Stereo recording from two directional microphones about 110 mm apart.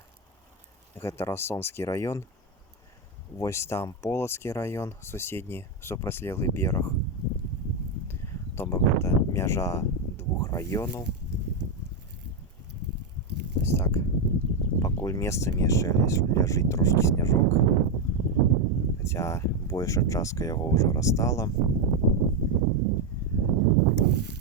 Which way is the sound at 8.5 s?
25° left (ahead or behind).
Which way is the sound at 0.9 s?
20° left (ahead or behind).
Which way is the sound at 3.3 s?
25° left (ahead or behind).